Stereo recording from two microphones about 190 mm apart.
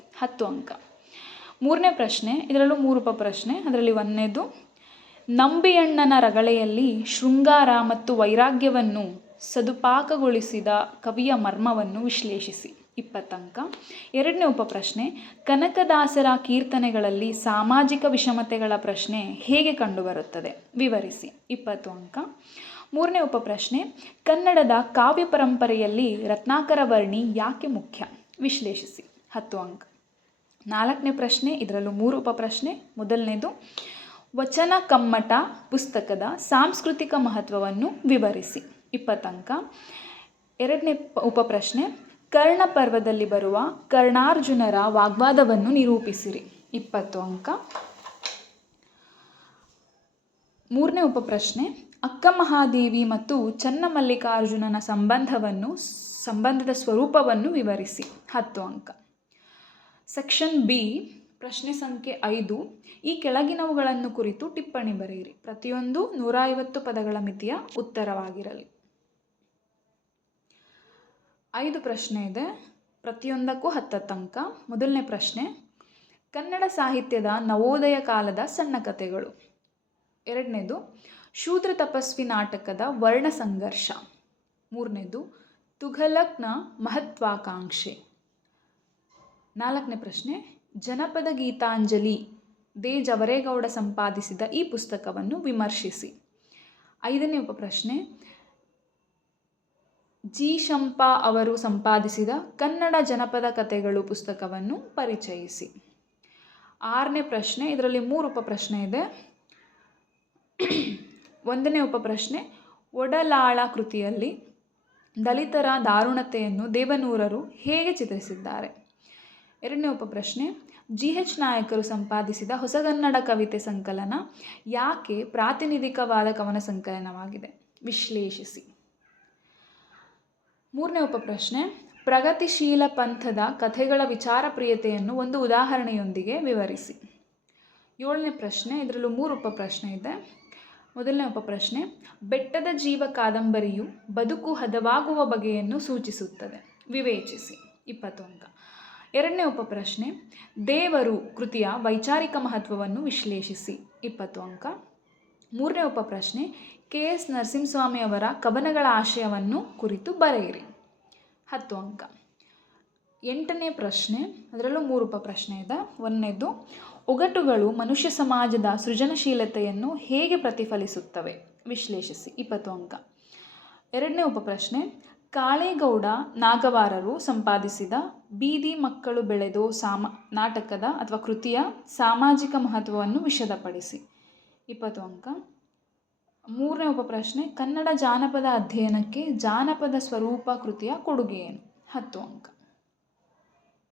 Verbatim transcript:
ಹತ್ತು ಅಂಕ. ಮೂರನೇ ಪ್ರಶ್ನೆ, ಇದರಲ್ಲೂ ಮೂರು ಉಪಪ್ರಶ್ನೆ. ಅದರಲ್ಲಿ ಒಂದನೇದು, ನಂಬಿಯಣ್ಣನ ರಗಳೆಯಲ್ಲಿ ಶೃಂಗಾರ ಮತ್ತು ವೈರಾಗ್ಯವನ್ನು ಸದುಪಾಕಗೊಳಿಸಿದ ಕವಿಯ ಮರ್ಮವನ್ನು ವಿಶ್ಲೇಷಿಸಿ. ಇಪ್ಪತ್ತು ಅಂಕ. ಎರಡನೇ ಉಪಪ್ರಶ್ನೆ, ಕನಕದಾಸರ ಕೀರ್ತನೆಗಳಲ್ಲಿ ಸಾಮಾಜಿಕ ವಿಷಮತೆಗಳ ಪ್ರಶ್ನೆ ಹೇಗೆ ಕಂಡುಬರುತ್ತದೆ, ವಿವರಿಸಿ. ಇಪ್ಪತ್ತು ಅಂಕ. ಮೂರನೇ ಉಪಪ್ರಶ್ನೆ, ಕನ್ನಡದ ಕಾವ್ಯ ಪರಂಪರೆಯಲ್ಲಿ ರತ್ನಾಕರ ವರ್ಣಿ ಯಾಕೆ ಮುಖ್ಯ, ವಿಶ್ಲೇಷಿಸಿ. ಹತ್ತು ಅಂಕ. ನಾಲ್ಕನೇ ಪ್ರಶ್ನೆ, ಇದರಲ್ಲೂ ಮೂರು ಉಪಪ್ರಶ್ನೆ. ಮೊದಲನೇದು, ವಚನ ಕಮ್ಮಟ ಪುಸ್ತಕದ ಸಾಂಸ್ಕೃತಿಕ ಮಹತ್ವವನ್ನು ವಿವರಿಸಿ. ಇಪ್ಪತ್ತು ಅಂಕ. ಎರಡನೇ ಉಪಪ್ರಶ್ನೆ, ಕರ್ಣಪರ್ವದಲ್ಲಿ ಬರುವ ಕರ್ಣಾರ್ಜುನರ ವಾಗ್ವಾದವನ್ನು ನಿರೂಪಿಸಿರಿ. ಇಪ್ಪತ್ತು ಅಂಕ. ಮೂರನೇ ಉಪಪ್ರಶ್ನೆ, ಅಕ್ಕ ಮಹಾದೇವಿ ಮತ್ತು ಚನ್ನಮಲ್ಲಿಕಾರ್ಜುನನ ಸಂಬಂಧವನ್ನು ಸಂಬಂಧದ ಸ್ವರೂಪವನ್ನು ವಿವರಿಸಿ. ಹತ್ತು ಅಂಕ. ಸೆಕ್ಷನ್ ಬಿ, ಪ್ರಶ್ನೆ ಸಂಖ್ಯೆ ಐದು, ಈ ಕೆಳಗಿನವುಗಳನ್ನು ಕುರಿತು ಟಿಪ್ಪಣಿ ಬರೆಯಿರಿ. ಪ್ರತಿಯೊಂದು ನೂರ ಐವತ್ತು ಪದಗಳ ಮಿತಿಯ ಉತ್ತರವಾಗಿರಲಿ. ಐದು ಪ್ರಶ್ನೆ ಇದೆ, ಪ್ರತಿಯೊಂದಕ್ಕೂ ಹತ್ತತ್ತು ಅಂಕ. ಮೊದಲನೇ ಪ್ರಶ್ನೆ, ಕನ್ನಡ ಸಾಹಿತ್ಯದ ನವೋದಯ ಕಾಲದ ಸಣ್ಣ ಕಥೆಗಳು. ಎರಡನೇದು, ಶೂದ್ರ ತಪಸ್ವಿ ನಾಟಕದ ವರ್ಣ ಸಂಘರ್ಷ. ಮೂರನೇದು, ತುಘಲಕ್ನ ಮಹತ್ವಾಕಾಂಕ್ಷೆ. ನಾಲ್ಕನೇ ಪ್ರಶ್ನೆ, ಜನಪದ ಗೀತಾಂಜಲಿ ದೇ ಜವರೇಗೌಡ ಸಂಪಾದಿಸಿದ ಈ ಪುಸ್ತಕವನ್ನು ವಿಮರ್ಶಿಸಿ. ಐದನೇ ಉಪಪ್ರಶ್ನೆ, ಜಿ ಶಂಪಾ ಅವರು ಸಂಪಾದಿಸಿದ ಕನ್ನಡ ಜನಪದ ಕಥೆಗಳು ಪುಸ್ತಕವನ್ನು ಪರಿಚಯಿಸಿ. ಆರನೇ ಪ್ರಶ್ನೆ, ಇದರಲ್ಲಿ ಮೂರು ಉಪಪ್ರಶ್ನೆ ಇದೆ. ಒಂದನೇ ಉಪಪ್ರಶ್ನೆ, ಒಡಲಾಳ ಕೃತಿಯಲ್ಲಿ ದಲಿತರ ದಾರುಣತೆಯನ್ನು ದೇವನೂರರು ಹೇಗೆ ಚಿತ್ರಿಸಿದ್ದಾರೆ. ಎರಡನೇ ಉಪಪ್ರಶ್ನೆ, ಜಿ ಎಚ್ ನಾಯಕರು ಸಂಪಾದಿಸಿದ ಹೊಸಗನ್ನಡ ಕವಿತೆ ಸಂಕಲನ ಯಾಕೆ ಪ್ರಾತಿನಿಧಿಕವಾದ ಕವನ ಸಂಕಲನವಾಗಿದೆ, ವಿಶ್ಲೇಷಿಸಿ. ಮೂರನೇ ಉಪಪ್ರಶ್ನೆ, ಪ್ರಗತಿಶೀಲ ಪಂಥದ ಕಥೆಗಳ ವಿಚಾರಪ್ರಿಯತೆಯನ್ನು ಒಂದು ಉದಾಹರಣೆಯೊಂದಿಗೆ ವಿವರಿಸಿ. ಏಳನೇ ಪ್ರಶ್ನೆ, ಇದರಲ್ಲೂ ಮೂರು ಉಪಪ್ರಶ್ನೆ ಇದೆ. ಮೊದಲನೇ ಉಪಪ್ರಶ್ನೆ, ಬೆಟ್ಟದ ಜೀವ ಕಾದಂಬರಿಯು ಬದುಕು ಹದವಾಗುವ ಬಗೆಯನ್ನು ಸೂಚಿಸುತ್ತದೆ, ವಿವೇಚಿಸಿ. ಇಪ್ಪತ್ತು ಅಂಕ. ಎರಡನೇ ಉಪಪ್ರಶ್ನೆ, ದೇವರು ಕೃತಿಯ ವೈಚಾರಿಕ ಮಹತ್ವವನ್ನು ವಿಶ್ಲೇಷಿಸಿ. ಇಪ್ಪತ್ತು ಅಂಕ. ಮೂರನೇ ಉಪಪ್ರಶ್ನೆ, ಕೆ ಎಸ್ ನರಸಿಂಹಸ್ವಾಮಿ ಅವರ ಕವನಗಳ ಆಶಯವನ್ನು ಕುರಿತು ಬರೆಯಿರಿ. ಹತ್ತು ಅಂಕ. ಎಂಟನೇ ಪ್ರಶ್ನೆ, ಅದರಲ್ಲೂ ಮೂರು ಉಪಪ್ರಶ್ನೆ ಇದೆ. ಒಂದನೇದು, ಒಗಟುಗಳು ಮನುಷ್ಯ ಸಮಾಜದ ಸೃಜನಶೀಲತೆಯನ್ನು ಹೇಗೆ ಪ್ರತಿಫಲಿಸುತ್ತವೆ, ವಿಶ್ಲೇಷಿಸಿ. ಇಪ್ಪತ್ತು ಅಂಕ. ಎರಡನೇ ಉಪಪ್ರಶ್ನೆ, ಕಾಳೇಗೌಡ ನಾಗವಾರರು ಸಂಪಾದಿಸಿದ ಬೀದಿ ಮಕ್ಕಳು ಬೆಳೆದೋ ಸಾಮ ನಾಟಕದ ಅಥವಾ ಕೃತಿಯ ಸಾಮಾಜಿಕ ಮಹತ್ವವನ್ನು ವಿಶದಪಡಿಸಿ. ಇಪ್ಪತ್ತು ಅಂಕ. ಮೂರನೇ ಉಪಪ್ರಶ್ನೆ, ಕನ್ನಡ ಜಾನಪದ ಅಧ್ಯಯನಕ್ಕೆ ಜಾನಪದ ಸ್ವರೂಪ ಕೃತಿಯ ಕೊಡುಗೆ ಏನು, ಹತ್ತು ಅಂಕ.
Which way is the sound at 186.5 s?
10° left (ahead or behind).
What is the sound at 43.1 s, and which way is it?
A woman's voice, 10° left (ahead or behind).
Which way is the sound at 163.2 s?
15° left (ahead or behind).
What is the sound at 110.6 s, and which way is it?
Speech, 10° left (ahead or behind).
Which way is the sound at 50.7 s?
15° left (ahead or behind).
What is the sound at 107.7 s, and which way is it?
Speech, 15° left (ahead or behind).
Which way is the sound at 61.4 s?
35° left (ahead or behind).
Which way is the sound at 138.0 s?
15° left (ahead or behind).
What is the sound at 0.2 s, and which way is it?
A woman's voice, 5° left (ahead or behind).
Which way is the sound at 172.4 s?
15° left (ahead or behind).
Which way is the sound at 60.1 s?
10° left (ahead or behind).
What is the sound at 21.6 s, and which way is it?
A woman's voice, 10° left (ahead or behind).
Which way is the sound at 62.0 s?
15° left (ahead or behind).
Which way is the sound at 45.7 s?
10° left (ahead or behind).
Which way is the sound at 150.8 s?
10° left (ahead or behind).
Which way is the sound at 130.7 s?
20° left (ahead or behind).